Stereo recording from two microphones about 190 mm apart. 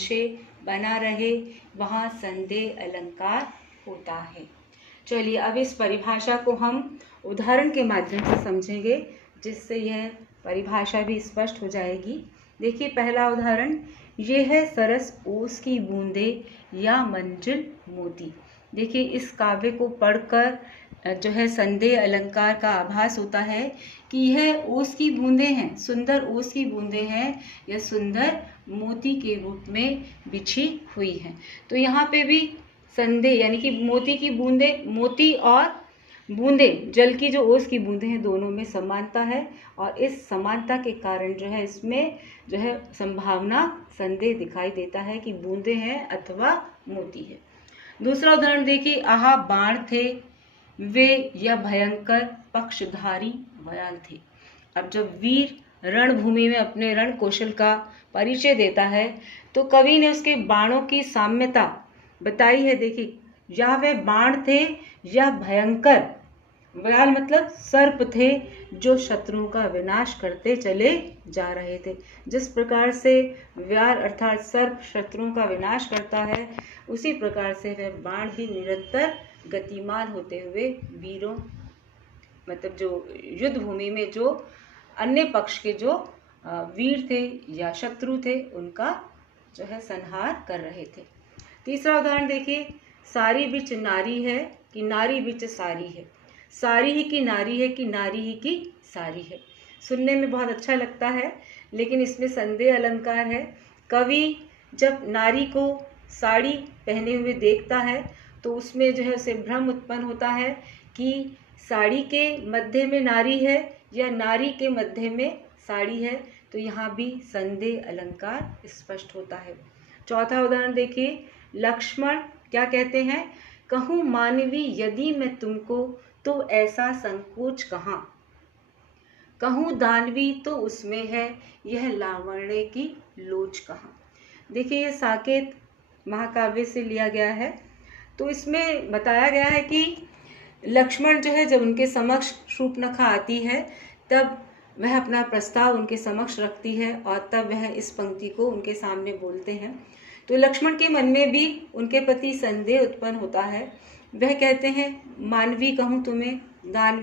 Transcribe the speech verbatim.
बना रहे वहाँ संदेह अलंकार होता है। चलिए अब इस परिभाषा को हम उदाहरण के माध्यम से समझेंगे, जिससे यह परिभाषा भी स्पष्ट हो जाएगी। देखिए पहला उदाहरण, ये है सरस ओस की बूंदे या मंजिल मोती। देखिए इस काव्य को पढ़कर जो है संदेह अलंकार का आभास होता है कि यह ओस की बूंदे हैं, सुंदर ओस की बूंदे हैं, यह सुंदर मोती के रूप में बिछी हुई हैं। तो यहाँ पे भी संदेह यानी कि मोती की बूंदे, मोती और बूंदे जल की जो ओस की बूंदे हैं दोनों में समानता है, और इस समानता के कारण जो है इसमें जो है संभावना संदेह दिखाई देता है कि बूंदे हैं अथवा मोती है। दूसरा उदाहरण देखिए, आहा बाण थे वे यह भयंकर पक्षधारी व्याल थे। अब जब वीर रणभूमि में अपने रण कौशल का परिचय देता है तो कवि ने उसके बाणों की साम्यता बताई है। देखिए या वे बाण थे या भयंकर, व्याल मतलब सर्प थे जो शत्रुओं का विनाश करते चले जा रहे थे। जिस प्रकार से व्याल अर्थात सर्प शत्रुओं का विनाश करता है, उसी प्रकार से वह बाण भी निरंतर गतिमान होते हुए वीरों मतलब जो युद्ध भूमि में जो अन्य पक्ष के जो वीर थे या शत्रु थे उनका जो है संहार कर रहे थे। तीसरा उदाहरण देखिए, सारी बिच नारी है कि नारी बिच सारी है, सारी ही की नारी है कि नारी ही की सारी है। सुनने में बहुत अच्छा लगता है, लेकिन इसमें संदेह अलंकार है। कवि जब नारी को साड़ी पहने हुए देखता है तो उसमें जो है उसे भ्रम उत्पन्न होता है कि साड़ी के मध्य में नारी है या नारी के मध्य में साड़ी है, तो यहाँ भी संदेह अलंकार स्पष्ट होता है। चौथा उदाहरण देखिए, लक्ष्मण क्या कहते हैं, कहूँ मानवी यदि मैं तुमको तो ऐसा संकोच कहाँ, कहूँ दानवी तो उसमें है यह लावण्य की लोच कहाँ। देखिए ये साकेत महाकाव्य से लिया गया है। तो इसमें बताया गया है कि लक्ष्मण जो है जब उनके समक्ष शूर्पणखा आती है तब वह अपना प्रस्ताव उनके समक्ष रखती है और तब वह इस पंक्ति को उनके सामने बोलते हैं। तो लक्ष्मण के मन में भी उनके प्रति संदेह उत्पन्न होता है। वह कहते हैं मानवी कहूँ तुम्हें, दानवी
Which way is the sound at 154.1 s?
55° left (ahead or behind).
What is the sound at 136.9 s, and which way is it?
Speech, 45° left (ahead or behind).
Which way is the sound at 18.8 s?
55° left (ahead or behind).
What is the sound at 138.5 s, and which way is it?
Speech, 45° left (ahead or behind).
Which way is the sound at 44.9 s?
40° left (ahead or behind).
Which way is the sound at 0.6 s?
55° left (ahead or behind).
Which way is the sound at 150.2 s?
55° left (ahead or behind).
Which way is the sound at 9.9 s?
40° left (ahead or behind).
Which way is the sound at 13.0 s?
45° left (ahead or behind).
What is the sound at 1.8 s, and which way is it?
A woman's voice, 50° left (ahead or behind).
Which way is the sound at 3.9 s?
30° left (ahead or behind).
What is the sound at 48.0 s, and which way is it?
A man's voice, 55° left (ahead or behind).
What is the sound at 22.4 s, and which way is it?
A woman's voice, 55° left (ahead or behind).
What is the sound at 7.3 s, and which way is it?
A woman's voice, 50° left (ahead or behind).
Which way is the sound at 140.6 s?
55° left (ahead or behind).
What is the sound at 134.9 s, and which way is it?
Speech, 40° left (ahead or behind).